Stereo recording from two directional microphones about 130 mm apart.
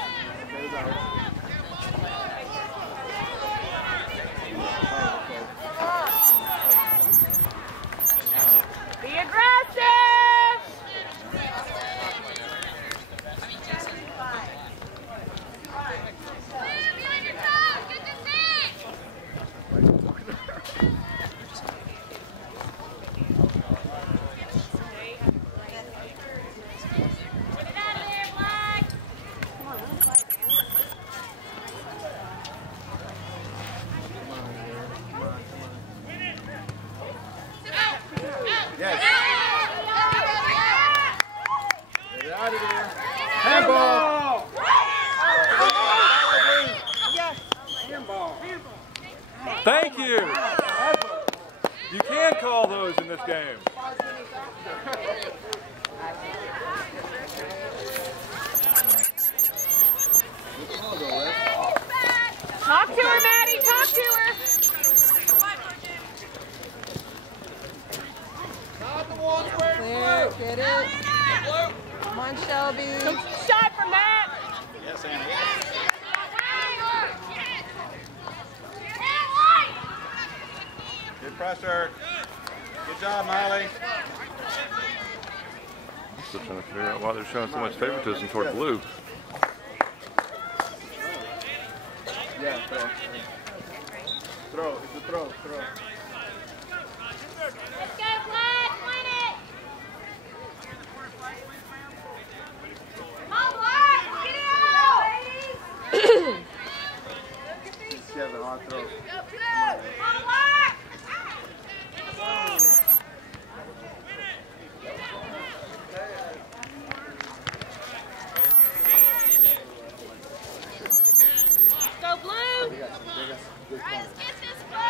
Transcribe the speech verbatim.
Be aggressive! Behind your toes! Get the thing! Get it out of there, Black! Come on, let's play, man. Yes. Get it out of there. Handball. Yes. Handball. Thank you. You can call those in this game. Talk to her, Maddie. Talk to her. Clear, get it. Come on, Shelby. Some shot from that. Yes, Anna. Good pressure. Good job, Miley. I'm still trying to figure out why they're showing so much favoritism toward blue. Yeah, throw. Throw. It's a throw. Throw. Let's go, Vlad. Win it. Come on, Vlad. Get it out, ladies. She has a hard throw. Come on, Vlad. Go, Blue. Let's get this ball.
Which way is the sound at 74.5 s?
40° left (ahead or behind).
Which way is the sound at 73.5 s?
40° right (ahead or behind).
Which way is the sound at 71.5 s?
40° left (ahead or behind).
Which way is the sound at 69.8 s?
35° left (ahead or behind).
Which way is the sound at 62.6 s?
15° right (ahead or behind).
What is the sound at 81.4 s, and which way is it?
Speech, 20° left (ahead or behind).